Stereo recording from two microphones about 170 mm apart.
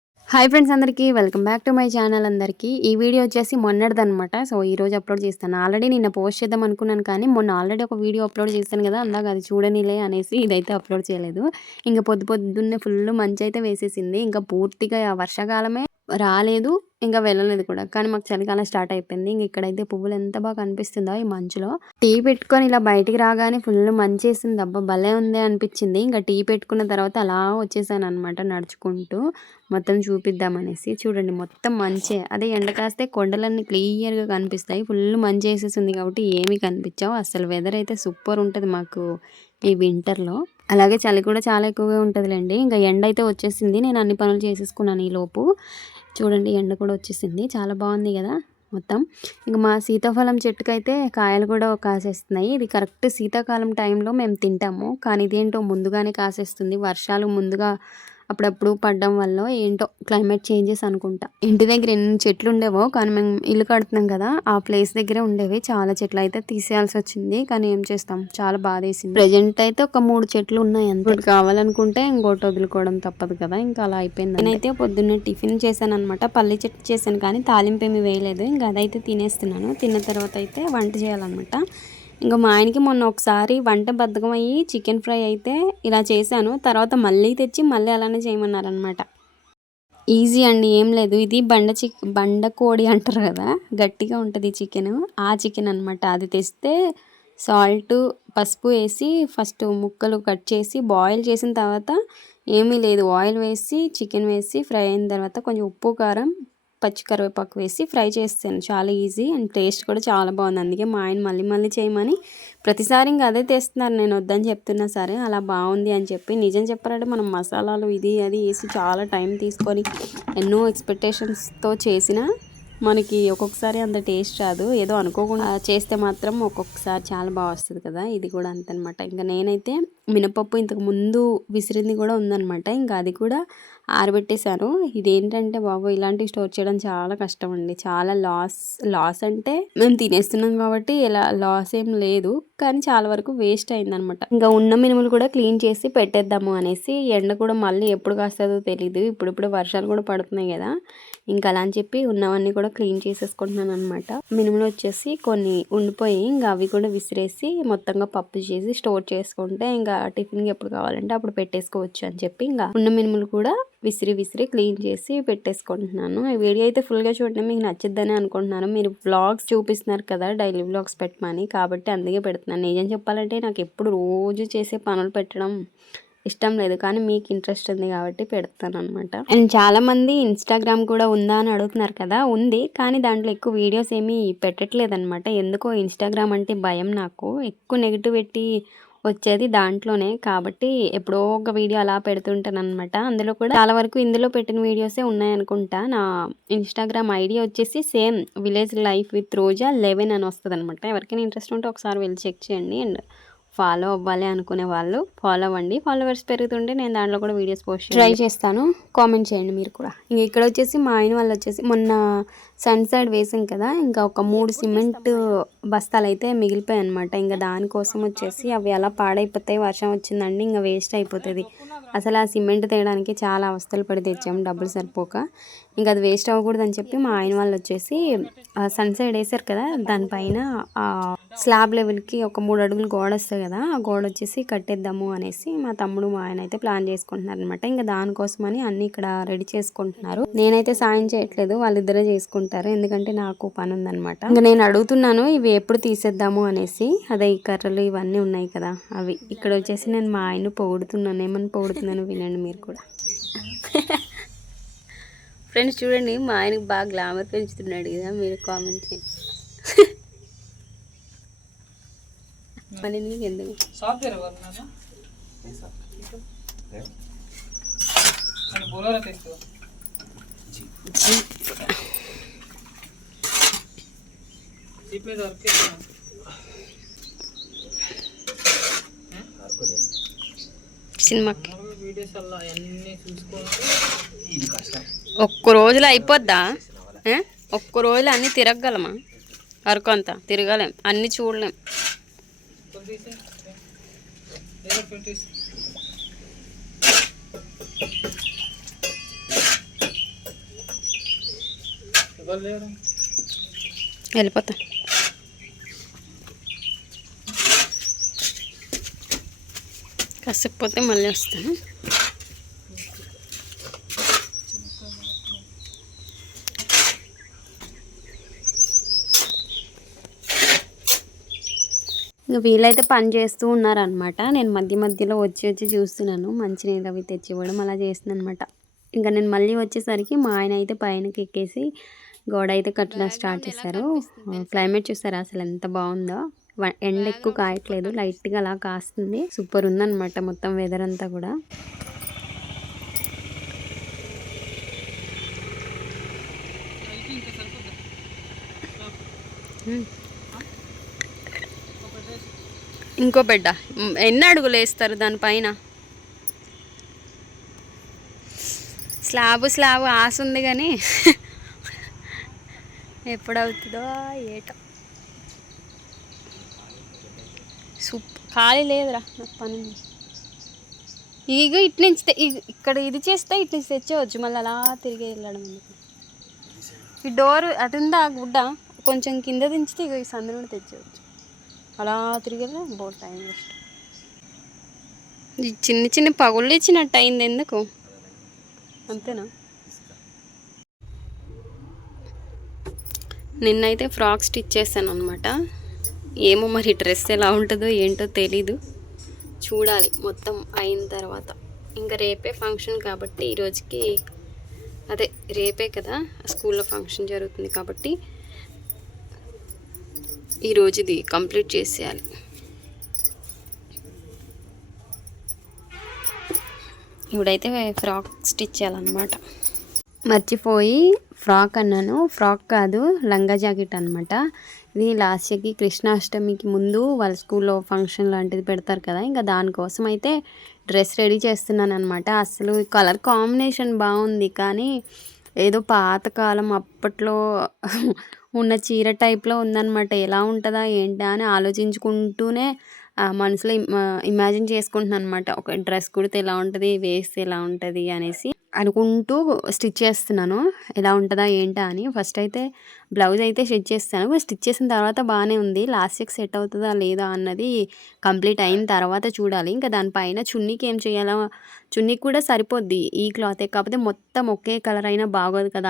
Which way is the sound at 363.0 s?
15° right (ahead or behind).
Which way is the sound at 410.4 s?
Centre (ahead or behind).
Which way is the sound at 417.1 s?
Centre (ahead or behind).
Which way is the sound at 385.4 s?
20° right (ahead or behind).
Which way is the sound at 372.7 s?
20° right (ahead or behind).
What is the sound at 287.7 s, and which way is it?
Speech, 20° left (ahead or behind).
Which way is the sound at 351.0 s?
5° right (ahead or behind).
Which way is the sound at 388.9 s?
25° right (ahead or behind).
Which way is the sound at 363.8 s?
Centre (ahead or behind).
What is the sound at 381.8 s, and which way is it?
Speech, 25° right (ahead or behind).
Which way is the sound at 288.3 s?
5° left (ahead or behind).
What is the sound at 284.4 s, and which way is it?
Speech, 5° right (ahead or behind).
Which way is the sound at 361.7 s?
10° right (ahead or behind).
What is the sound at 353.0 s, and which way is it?
Speech, 5° right (ahead or behind).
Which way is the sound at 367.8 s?
20° right (ahead or behind).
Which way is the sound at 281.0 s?
Centre (ahead or behind).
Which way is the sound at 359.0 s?
15° right (ahead or behind).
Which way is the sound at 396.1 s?
Centre (ahead or behind).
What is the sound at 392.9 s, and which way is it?
Speech, 5° left (ahead or behind).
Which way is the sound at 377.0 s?
15° right (ahead or behind).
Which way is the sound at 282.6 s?
10° left (ahead or behind).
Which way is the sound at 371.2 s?
25° right (ahead or behind).